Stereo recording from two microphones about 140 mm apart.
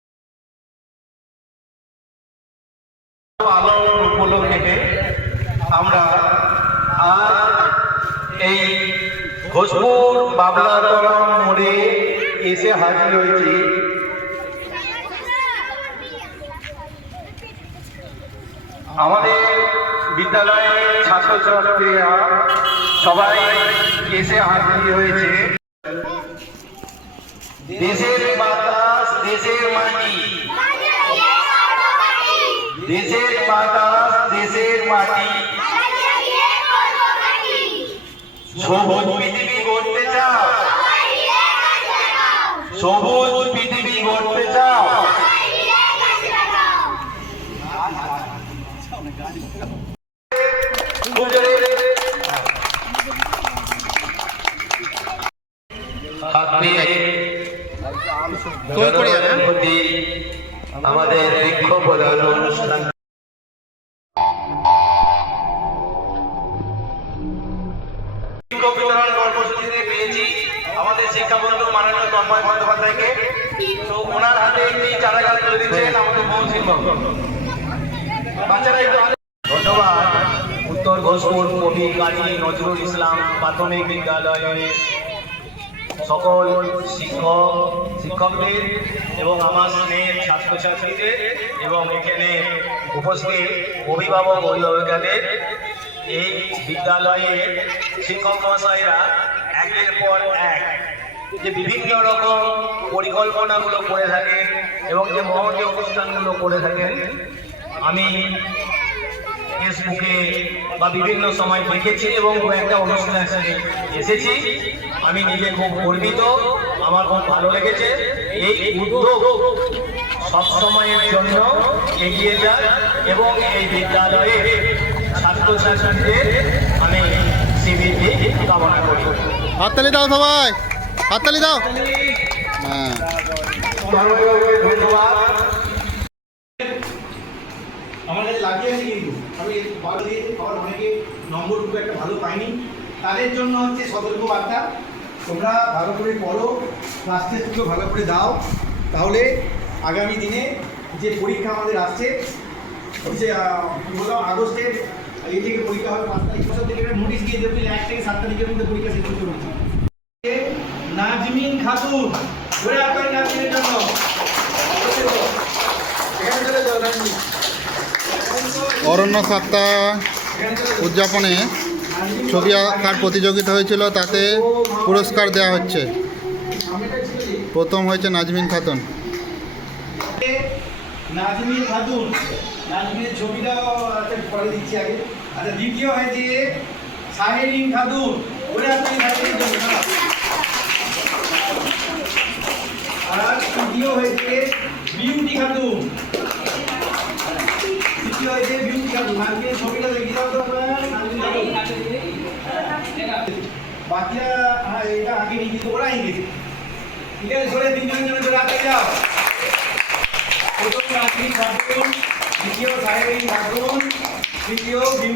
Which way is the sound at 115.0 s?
60° right (ahead or behind).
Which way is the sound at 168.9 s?
5° right (ahead or behind).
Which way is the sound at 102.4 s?
25° right (ahead or behind).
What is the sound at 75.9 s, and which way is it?
A man's voice, 45° right (ahead or behind).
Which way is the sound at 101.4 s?
40° right (ahead or behind).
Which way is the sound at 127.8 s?
65° right (ahead or behind).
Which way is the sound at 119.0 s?
60° right (ahead or behind).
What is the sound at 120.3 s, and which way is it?
A man's voice, 65° right (ahead or behind).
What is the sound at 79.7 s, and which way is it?
Speech, 25° right (ahead or behind).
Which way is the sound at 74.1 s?
30° right (ahead or behind).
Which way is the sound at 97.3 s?
55° right (ahead or behind).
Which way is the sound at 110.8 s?
45° right (ahead or behind).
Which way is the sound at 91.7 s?
45° right (ahead or behind).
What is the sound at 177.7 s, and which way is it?
A man's voice, centre (ahead or behind).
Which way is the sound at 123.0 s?
60° right (ahead or behind).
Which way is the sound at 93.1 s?
25° right (ahead or behind).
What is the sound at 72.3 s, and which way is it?
Speech, 25° right (ahead or behind).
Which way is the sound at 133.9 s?
85° right.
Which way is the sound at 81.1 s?
40° right (ahead or behind).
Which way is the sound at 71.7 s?
40° right (ahead or behind).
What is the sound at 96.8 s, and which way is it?
A man's voice, 35° right (ahead or behind).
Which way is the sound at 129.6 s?
15° left (ahead or behind).